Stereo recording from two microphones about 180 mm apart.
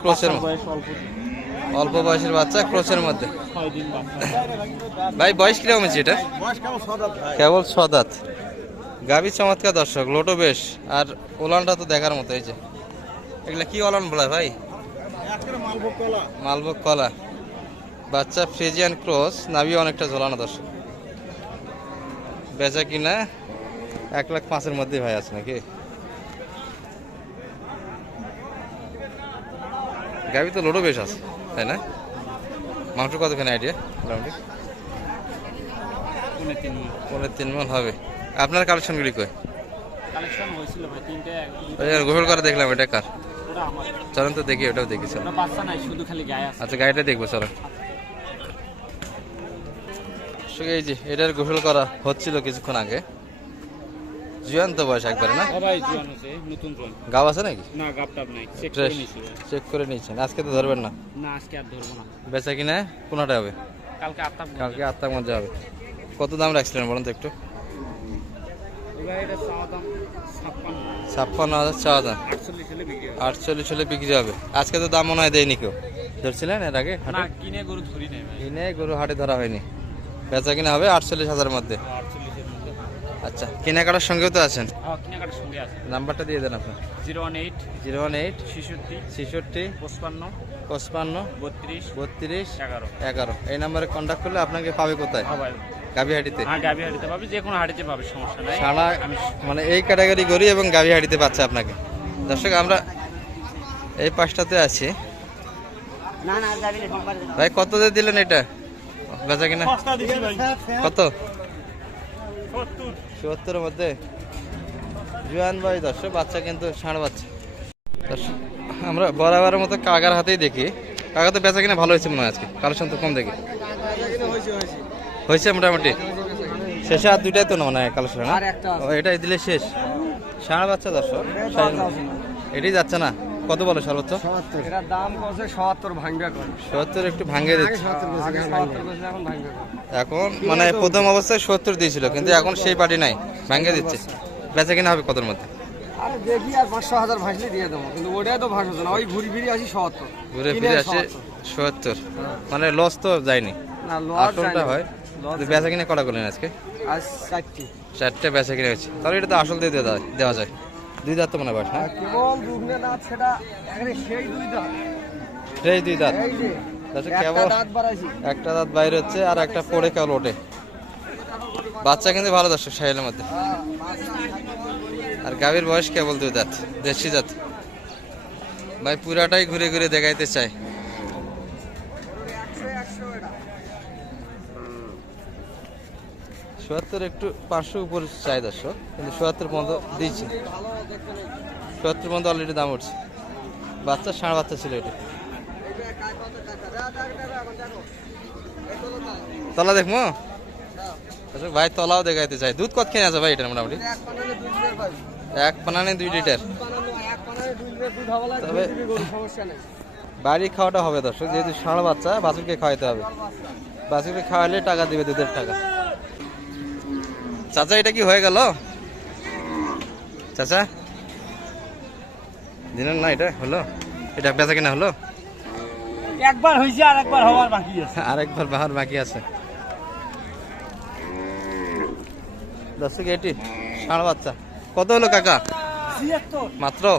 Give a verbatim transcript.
ক্রসের অল্প বয়সের বাচ্চা ক্রসের মধ্যে। ভাই বয়স কিরকম হয়েছে এটা? কেবল ছ দাঁত। গাভী চমৎকার দর্শক, লোটো বেশ, আর ওলানটা তো দেখার মতো হয়েছে। এগুলা কি ওলান বলা ভাই? মালভোগ কলা। বাচ্চা ফ্রিজিয়ান ক্রস, নাভি অনেকটা ঝোলানো দর্শক। বেচা কিনা এক লাখ পাঁচের মধ্যে ভাই আছে নাকি? গাভী তো লোটো বেশ আছে তাই না? মাংস কতখানি আইডিয়া? মোটামুটি পনেরো তিন মন হবে। আপনার কালেকশনগুলি কই? গোসল করে দেখলাম, এটা কার? চলেন তো দেখি, ওটাও দেখি। আচ্ছা গাড়িটা দেখবো চলেন। এই যে এটার গোসল করা হচ্ছিল কিছুক্ষণ আগে। জুয়ান তো বয়স একবারে না? গাব আছে নাকি? না, গাবটাব নাই, চেক করে নিয়েছি। চেক করে নিয়েছেন, আজকে তো ধরবেন না? না, আজকে আর ধরবো না। বেচা কিনা কোনটা হবে? কালকে আটটা কালকে আটটার মধ্যে হবে। কত দাম রাখছিলেন বলুন তো একটু? ছাপ্পান্ন হাজার চাওয়া দাম। আটচল্লিশ হলে বিক্রি হবে। আজকে তো দাম মনে হয় দেয়নি কেউ। ধরছিলেন এর আগে? কিনে গরু ধরি নাই, কিনে গরু হাটে ধরা হয়নি। বেচা কিনা হবে আটচল্লিশ হাজারের মধ্যে। আচ্ছা, কেনাকাটার সঙ্গেও তো আছেন? কেনাকাটার সঙ্গে আছে। নাম্বারটা দিয়ে দেন আপনার। Zero one eight zero one eight ছেষট্টি ছেষট্টি পঁচপান্ন পঁচপান্ন বত্রিশ বত্রিশ এগারো এগারো। এই নাম্বারে কন্ট্যাক্ট করলে আপনাকে পাবে কোথায়? গাভীহাটিতে। হ্যাঁ, গাভীহাটিতে পাবে, যে কোনো হাটিতে পাবে, সমস্যা নাই। সারা মানে এই ক্যাটাগরি গরু এবং গাভীহাটিতে পাচ্ছে আপনাকে। দর্শক আমরা এই পাঁচটাতে আছি। না না ভাই, কত দিয়ে দিলেন এটা? বেচা কিনা কত? সত্তরের মধ্যে। জুয়ান ভাই দর্শক, বাচ্চা কিন্তু ষাঁড় বাচ্চা। দর্শক আমরা বরাবরের মতো কাকার হাতেই দেখি। কাকা তো বেচা কিনা ভালো হয়েছে মনে হয় আজকে, কালেকশন তো কম দেখি। হয়েছে মোটামুটি। শেষে আর দুইটাই তো মনে হয় কালেকশন। এটাই দিলে শেষ। ষাঁড় বাচ্চা দর্শক, এটাই যাচ্ছে না। কত বলে সর্বোচ্চ? সত্তর একটু ভাঙে দিচ্ছে এখন। মানে প্রথম অবস্থায় সত্তর দিয়েছিল, কিন্তু এখন সেই পার্টি নাই, ভাঙে দিচ্ছে। বেচা কিনা হবে কতর মধ্যে? ঘুরে ফিরে আসে সত্তর, মানে লস তো যায়নি, আসলটা হয়। বেচা কিনা কটা করলেন আজকে? চারটে বেচা কিনা হয়েছে, তাহলে এটা তো আসল দিয়ে দেওয়া যায়। দুই দাঁত তো মনে হয় না? সেই দুই দাঁত, কেবল একটা দাঁত বাইরে হচ্ছে আর একটা পড়ে কেবল ওঠে। বাচ্চা কিন্তু ভালো দর্শক, সাইলের মধ্যে। আর গাভীর বয়স কেবল দুই দাঁত, দেশি জাত। ভাই পুরাটাই ঘুরে ঘুরে দেখাইতে চাই। চুয়াত্তর একটু পাঁচশো উপর চাই দর্শক, কিন্তু চুয়াত্তর পর্যন্ত দিয়েছি। চুয়াত্তর পর্যন্ত অলরেডি দাম উঠছে। বাচ্চা ষাঁড় বাচ্চা ছিল এটা। তলা দেখবো ভাই, তলাও দেখাইতে চাই। দুধ কত খেয়ে আছে ভাই এটা? মোটামুটি এক পানানে দুই লিটার। তবে বাড়ি খাওয়াটা হবে দর্শক, যেহেতু ষাঁড় বাচ্চা, বাছুরকে খাওয়াইতে হবে। বাছুরকে খাওয়ালে টাকা দিবে, দুধের টাকা। চাচা এটা কি হয়ে গেল চাচা? দিনের না এটা হলো? এটা বেচা কিনা হলো? একবার হয়েছে, আরেকবার হওয়ার বাকি আছে। আরেকবার বাহার বাকি আছে দর্শক। এটি ষাঁড় বাচ্চা। কত হলো কাকা? মাত্র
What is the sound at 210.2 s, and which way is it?
Speech, 5° left (ahead or behind).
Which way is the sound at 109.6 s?
10° right (ahead or behind).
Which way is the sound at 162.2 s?
20° left (ahead or behind).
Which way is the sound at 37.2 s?
5° left (ahead or behind).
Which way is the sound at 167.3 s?
25° left (ahead or behind).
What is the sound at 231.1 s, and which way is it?
Cattle, 55° left (ahead or behind).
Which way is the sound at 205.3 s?
Centre (ahead or behind).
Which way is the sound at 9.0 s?
10° left (ahead or behind).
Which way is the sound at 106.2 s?
60° left (ahead or behind).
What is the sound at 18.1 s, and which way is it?
Speech, centre (ahead or behind).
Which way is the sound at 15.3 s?
40° right (ahead or behind).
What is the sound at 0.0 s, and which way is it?
Speech, 10° left (ahead or behind).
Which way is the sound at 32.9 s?
5° left (ahead or behind).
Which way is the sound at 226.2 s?
5° right (ahead or behind).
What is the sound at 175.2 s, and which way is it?
Speech, 5° left (ahead or behind).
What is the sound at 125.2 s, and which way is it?
Speech, 5° left (ahead or behind).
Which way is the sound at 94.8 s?
Centre (ahead or behind).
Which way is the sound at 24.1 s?
Centre (ahead or behind).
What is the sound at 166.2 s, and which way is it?
Speech, 15° left (ahead or behind).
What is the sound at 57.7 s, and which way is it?
Speech, 65° left (ahead or behind).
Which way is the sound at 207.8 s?
25° left (ahead or behind).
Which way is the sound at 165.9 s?
Centre (ahead or behind).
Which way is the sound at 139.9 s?
Centre (ahead or behind).